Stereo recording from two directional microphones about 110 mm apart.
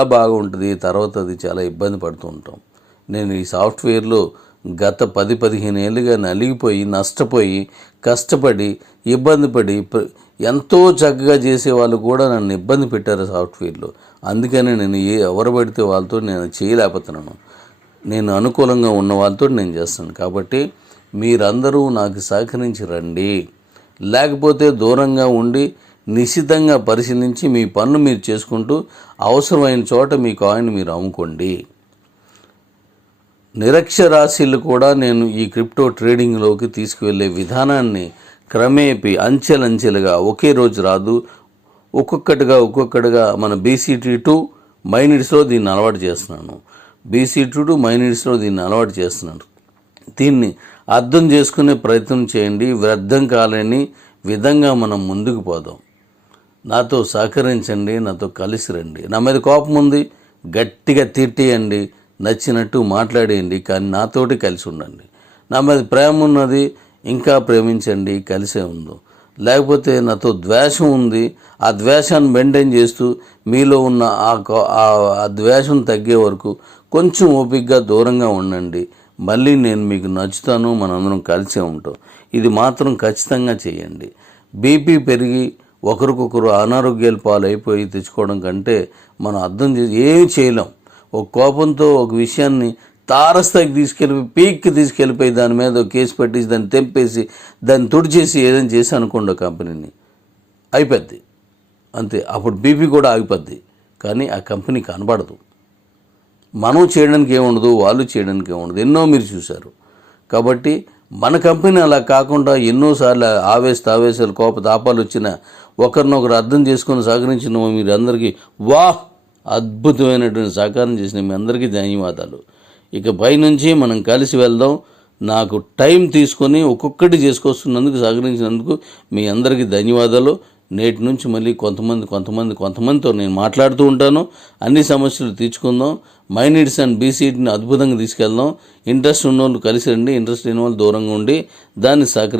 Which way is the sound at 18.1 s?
25° left (ahead or behind).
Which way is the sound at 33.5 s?
25° left (ahead or behind).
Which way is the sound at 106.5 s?
30° left (ahead or behind).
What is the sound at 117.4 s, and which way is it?
Speech, 5° right (ahead or behind).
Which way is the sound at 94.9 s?
25° left (ahead or behind).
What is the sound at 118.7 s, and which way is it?
A man's voice, 10° right (ahead or behind).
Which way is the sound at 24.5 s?
35° left (ahead or behind).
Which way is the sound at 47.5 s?
25° left (ahead or behind).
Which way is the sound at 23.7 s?
30° left (ahead or behind).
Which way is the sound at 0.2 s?
35° left (ahead or behind).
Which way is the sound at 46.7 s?
20° left (ahead or behind).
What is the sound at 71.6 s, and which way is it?
A man's voice, 25° left (ahead or behind).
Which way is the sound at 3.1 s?
30° left (ahead or behind).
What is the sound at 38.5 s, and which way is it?
A man's voice, 15° left (ahead or behind).